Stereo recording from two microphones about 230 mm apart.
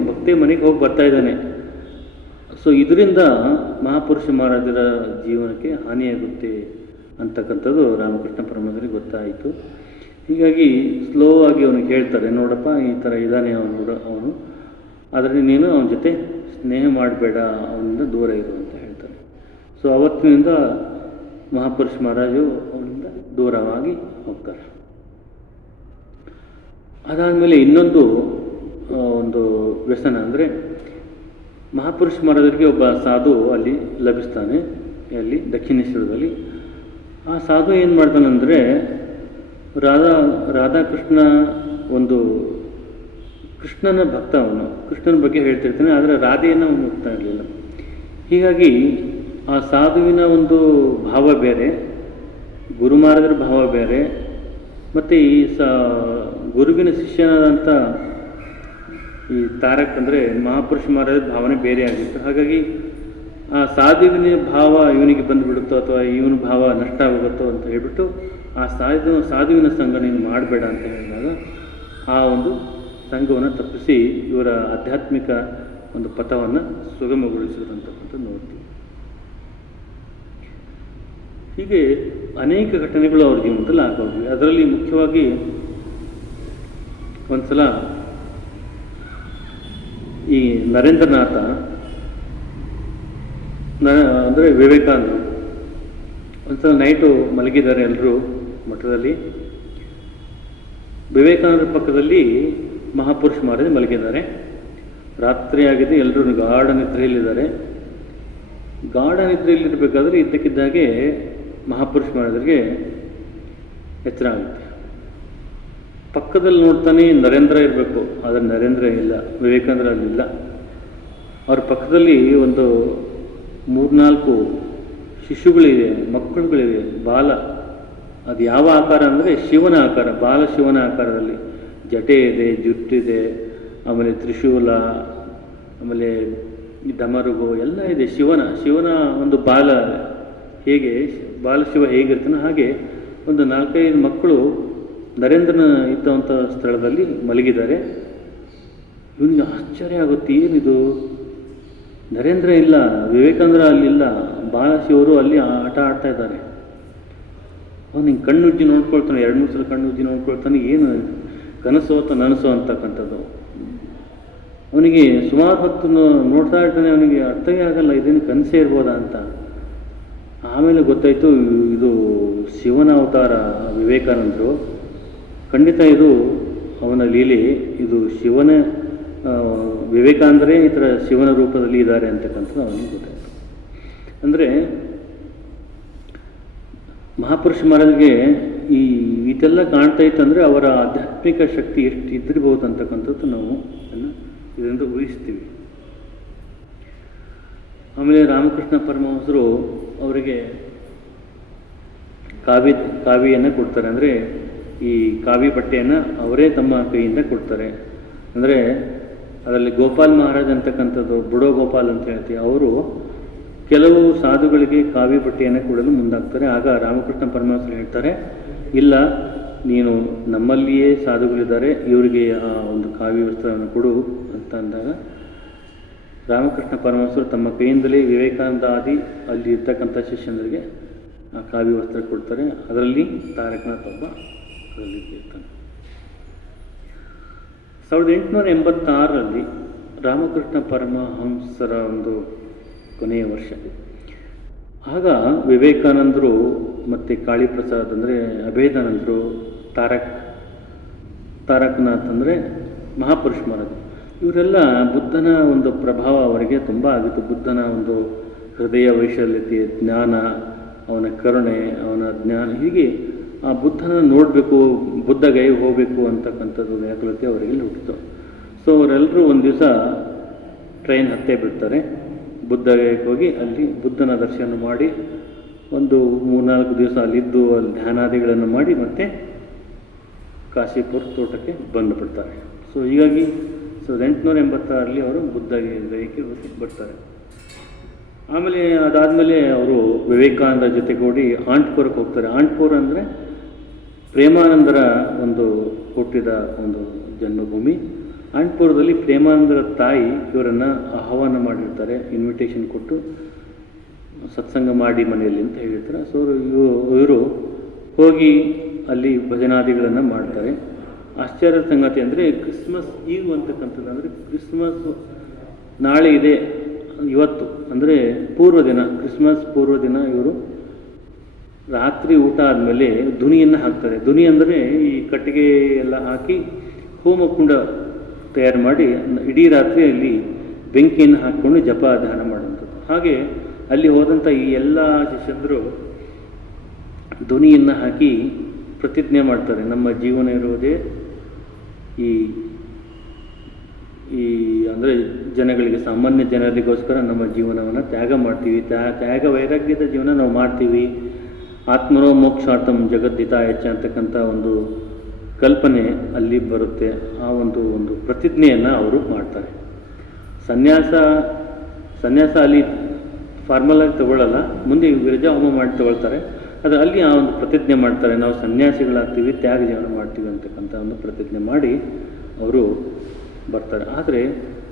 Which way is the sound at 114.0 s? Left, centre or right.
Left.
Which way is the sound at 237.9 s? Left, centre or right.
Left.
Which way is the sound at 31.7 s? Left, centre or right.
Left.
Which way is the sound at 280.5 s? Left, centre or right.
Left.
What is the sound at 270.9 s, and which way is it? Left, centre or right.
A man's voice, left.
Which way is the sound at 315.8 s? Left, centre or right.
Left.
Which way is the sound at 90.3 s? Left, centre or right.
Left.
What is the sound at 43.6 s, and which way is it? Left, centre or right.
A man's voice, left.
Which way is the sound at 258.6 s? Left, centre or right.
Left.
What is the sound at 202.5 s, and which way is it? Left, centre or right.
A man's voice, left.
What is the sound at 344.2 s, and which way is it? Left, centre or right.
A man's voice, left.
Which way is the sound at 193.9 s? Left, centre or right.
Left.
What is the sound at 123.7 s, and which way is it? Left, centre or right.
A man's voice, left.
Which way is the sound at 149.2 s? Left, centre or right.
Left.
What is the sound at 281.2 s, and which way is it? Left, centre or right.
A man's voice, left.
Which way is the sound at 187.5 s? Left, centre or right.
Left.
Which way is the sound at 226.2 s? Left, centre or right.
Left.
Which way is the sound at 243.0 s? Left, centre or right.
Left.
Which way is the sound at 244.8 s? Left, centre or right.
Left.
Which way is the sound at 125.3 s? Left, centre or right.
Left.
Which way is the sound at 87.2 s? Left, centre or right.
Left.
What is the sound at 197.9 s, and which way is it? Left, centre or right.
A man's voice, left.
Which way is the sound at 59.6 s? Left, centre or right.
Left.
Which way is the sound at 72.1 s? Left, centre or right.
Left.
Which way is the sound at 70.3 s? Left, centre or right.
Left.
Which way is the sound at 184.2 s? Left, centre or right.
Left.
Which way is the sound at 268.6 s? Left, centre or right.
Left.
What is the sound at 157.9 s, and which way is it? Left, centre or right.
A man's voice, left.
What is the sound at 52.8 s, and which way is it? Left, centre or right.
A man's voice, left.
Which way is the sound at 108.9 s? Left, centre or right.
Left.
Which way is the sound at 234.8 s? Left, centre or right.
Left.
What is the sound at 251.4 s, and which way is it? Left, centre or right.
A man's voice, left.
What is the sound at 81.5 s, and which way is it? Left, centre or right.
A man's voice, left.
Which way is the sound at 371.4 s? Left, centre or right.
Left.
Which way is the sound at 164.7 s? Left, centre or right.
Left.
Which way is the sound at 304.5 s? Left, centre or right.
Left.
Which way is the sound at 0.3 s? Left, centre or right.
Left.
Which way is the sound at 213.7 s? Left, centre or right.
Left.